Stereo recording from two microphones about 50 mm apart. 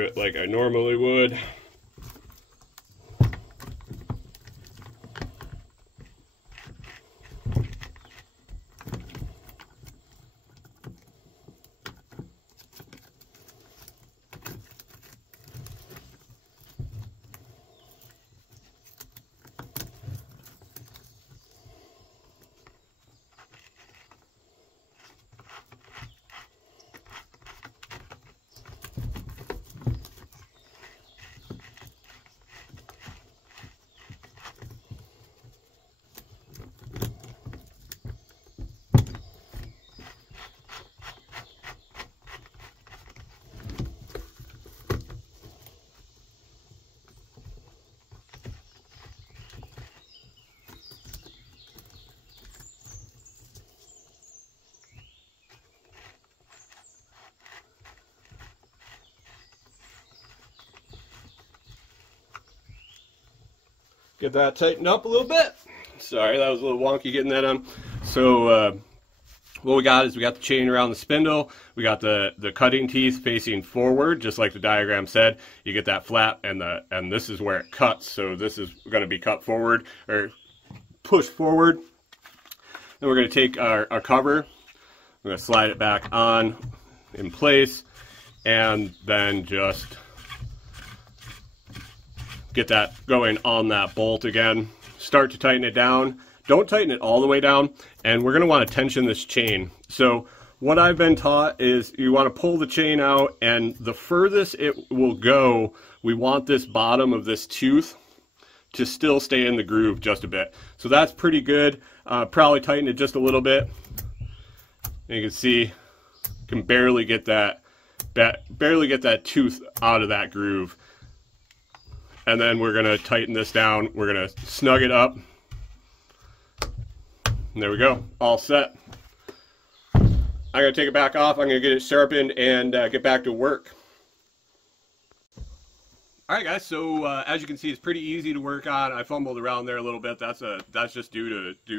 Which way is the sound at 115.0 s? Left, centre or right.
Centre.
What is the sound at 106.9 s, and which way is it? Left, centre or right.
Speech, centre.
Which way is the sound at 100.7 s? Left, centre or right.
Right.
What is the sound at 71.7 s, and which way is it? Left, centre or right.
Speech, left.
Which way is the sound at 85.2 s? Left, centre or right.
Right.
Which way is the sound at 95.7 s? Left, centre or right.
Right.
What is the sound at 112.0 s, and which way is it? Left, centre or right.
A man's voice, right.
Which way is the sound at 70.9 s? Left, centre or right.
Centre.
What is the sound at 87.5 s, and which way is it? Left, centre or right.
Speech, left.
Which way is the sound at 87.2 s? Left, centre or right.
Centre.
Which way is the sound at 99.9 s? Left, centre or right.
Right.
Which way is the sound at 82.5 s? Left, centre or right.
Right.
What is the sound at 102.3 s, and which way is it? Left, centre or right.
Speech, right.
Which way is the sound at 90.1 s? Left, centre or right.
Centre.